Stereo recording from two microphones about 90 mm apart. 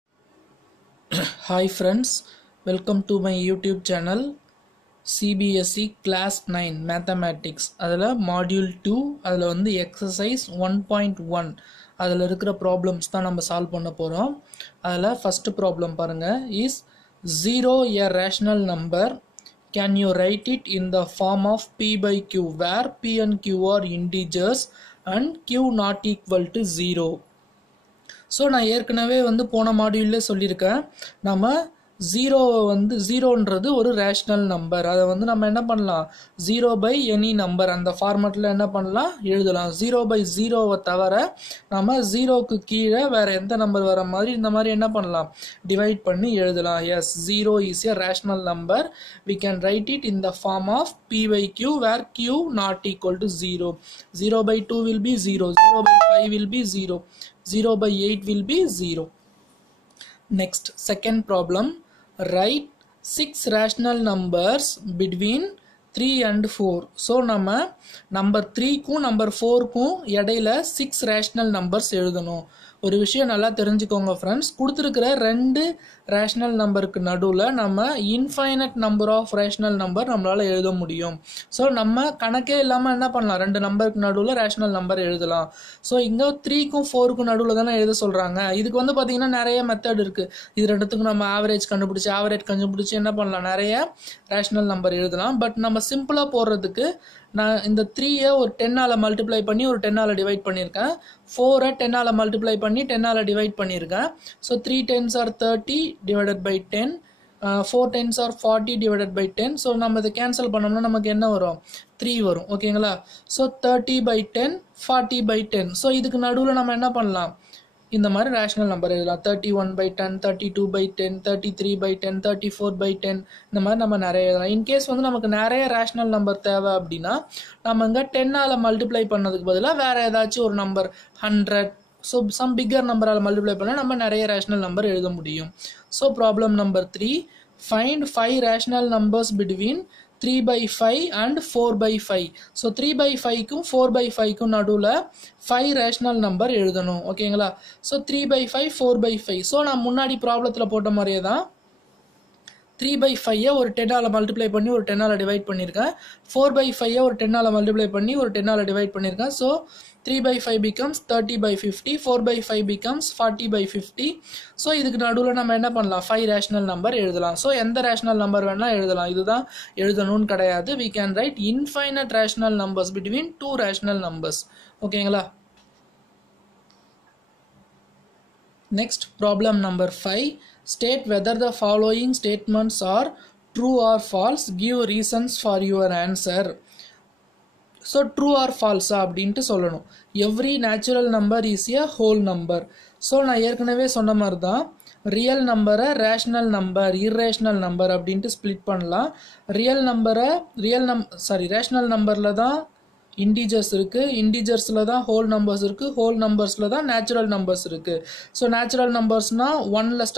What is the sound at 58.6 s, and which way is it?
Speech, 65° left (ahead or behind).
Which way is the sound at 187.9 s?
55° left (ahead or behind).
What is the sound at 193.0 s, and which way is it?
Speech, 65° left (ahead or behind).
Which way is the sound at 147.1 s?
50° left (ahead or behind).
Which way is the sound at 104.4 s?
60° left (ahead or behind).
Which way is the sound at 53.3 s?
55° left (ahead or behind).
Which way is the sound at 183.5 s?
65° left (ahead or behind).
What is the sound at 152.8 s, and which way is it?
Speech, 50° left (ahead or behind).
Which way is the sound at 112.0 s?
45° left (ahead or behind).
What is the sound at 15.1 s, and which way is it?
Speech, 70° left (ahead or behind).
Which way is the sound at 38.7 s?
45° left (ahead or behind).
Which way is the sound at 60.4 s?
60° left (ahead or behind).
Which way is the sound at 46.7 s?
55° left (ahead or behind).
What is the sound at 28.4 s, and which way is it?
Speech, 55° left (ahead or behind).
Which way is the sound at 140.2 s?
55° left (ahead or behind).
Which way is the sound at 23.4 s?
65° left (ahead or behind).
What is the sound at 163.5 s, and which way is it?
Speech, 50° left (ahead or behind).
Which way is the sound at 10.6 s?
45° left (ahead or behind).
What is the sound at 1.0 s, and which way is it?
Speech, 55° left (ahead or behind).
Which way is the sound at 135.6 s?
60° left (ahead or behind).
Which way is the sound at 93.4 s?
45° left (ahead or behind).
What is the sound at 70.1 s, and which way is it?
Speech, 55° left (ahead or behind).